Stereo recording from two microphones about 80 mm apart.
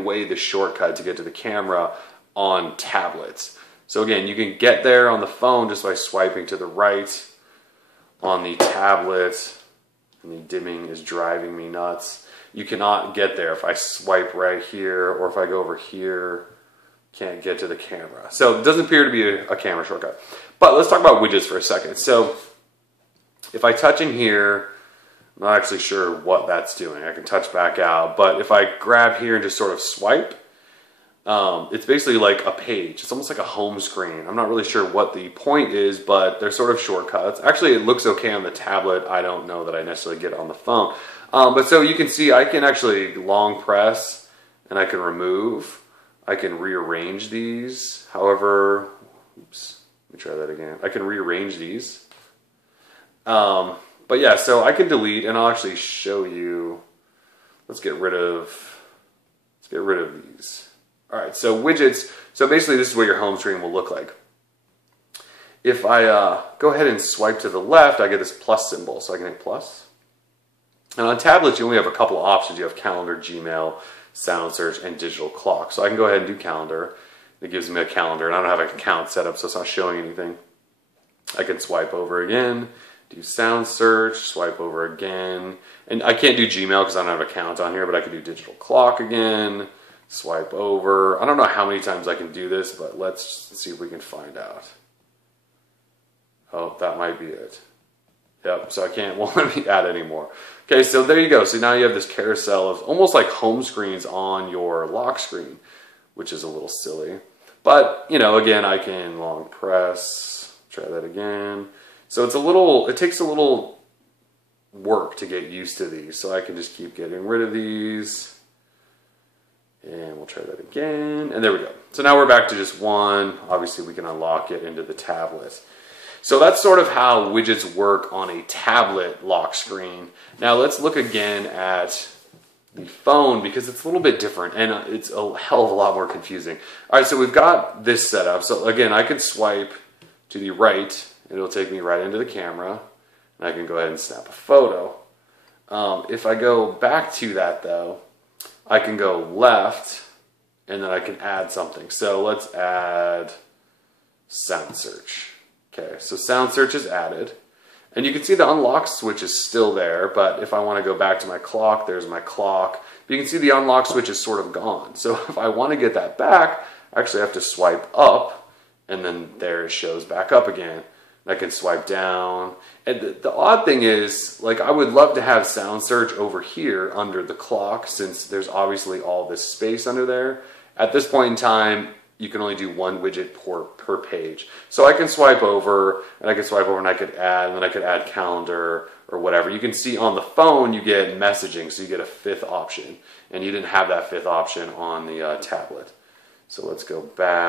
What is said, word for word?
way the shortcut to get to the camera on tablets. So again, you can get there on the phone just by swiping to the right. On the tablet, I mean, dimming is driving me nuts. You cannot get there if I swipe right here, or if I go over here, can't get to the camera. So it doesn't appear to be a, a camera shortcut. But let's talk about widgets for a second. So if I touch in here, I'm not actually sure what that's doing. I can touch back out, but if I grab here and just sort of swipe, um, it's basically like a page. It's almost like a home screen. I'm not really sure what the point is, but they're sort of shortcuts. Actually, it looks okay on the tablet. I don't know that I necessarily get it on the phone. Um, but so you can see I can actually long press and I can remove. I can rearrange these. However, oops, let me try that again. I can rearrange these. Um, but yeah, so I can delete, and I'll actually show you. Let's get rid of, let's get rid of these. All right, so widgets. So basically this is what your home screen will look like. If I uh, go ahead and swipe to the left, I get this plus symbol. So I can hit plus. And on tablets, you only have a couple of options. You have calendar, Gmail, sound search, and digital clock. So I can go ahead and do calendar. It gives me a calendar, and I don't have an account set up, so it's not showing anything. I can swipe over again, do sound search, swipe over again. And I can't do Gmail because I don't have an account on here, but I can do digital clock again. Swipe over. I don't know how many times I can do this, but let's see if we can find out. Oh, that might be it. Yep, so I can't, won't let me add any more. Okay, so there you go. So now you have this carousel of almost like home screens on your lock screen, which is a little silly. But, you know, again, I can long press, try that again. So it's a little, it takes a little work to get used to these. So I can just keep getting rid of these. And we'll try that again. And there we go. So now we're back to just one. Obviously, we can unlock it into the tablet. So that's sort of how widgets work on a tablet lock screen. Now let's look again at the phone, because it's a little bit different and it's a hell of a lot more confusing. All right, so we've got this set up. So again, I can swipe to the right and it'll take me right into the camera, and I can go ahead and snap a photo. Um, if I go back to that though, I can go left and then I can add something. So let's add sound search. Okay, so sound search is added. And you can see the unlock switch is still there, but if I want to go back to my clock, there's my clock. But you can see the unlock switch is sort of gone. So if I want to get that back, I actually have to swipe up, and then there it shows back up again. And I can swipe down. And the, the odd thing is, like, I would love to have sound search over here under the clock, since there's obviously all this space under there. At this point in time, you can only do one widget per, per page. So I can swipe over, and I can swipe over and I could add, and then I could add calendar or whatever. You can see on the phone you get messaging, so you get a fifth option. And you didn't have that fifth option on the uh, tablet. So let's go back.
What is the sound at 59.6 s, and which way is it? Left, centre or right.
Speech, right.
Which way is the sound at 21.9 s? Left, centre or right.
Right.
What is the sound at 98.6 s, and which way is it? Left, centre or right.
Speech, centre.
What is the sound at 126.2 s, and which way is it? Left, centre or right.
Speech, centre.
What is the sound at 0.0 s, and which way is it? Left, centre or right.
Speech, centre.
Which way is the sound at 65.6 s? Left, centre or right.
Right.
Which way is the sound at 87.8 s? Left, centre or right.
Right.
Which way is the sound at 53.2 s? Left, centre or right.
Right.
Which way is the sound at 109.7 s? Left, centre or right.
Right.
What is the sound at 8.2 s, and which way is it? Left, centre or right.
Speech, right.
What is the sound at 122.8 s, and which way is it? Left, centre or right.
Speech, right.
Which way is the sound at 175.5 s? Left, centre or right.
Right.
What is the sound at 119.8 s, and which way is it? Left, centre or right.
Speech, right.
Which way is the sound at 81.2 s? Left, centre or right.
Right.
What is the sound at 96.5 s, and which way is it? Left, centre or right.
Speech, right.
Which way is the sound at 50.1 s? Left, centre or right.
Centre.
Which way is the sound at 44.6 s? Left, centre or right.
Right.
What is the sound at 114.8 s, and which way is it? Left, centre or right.
Speech, right.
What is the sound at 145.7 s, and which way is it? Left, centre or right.
Speech, right.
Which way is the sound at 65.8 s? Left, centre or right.
Right.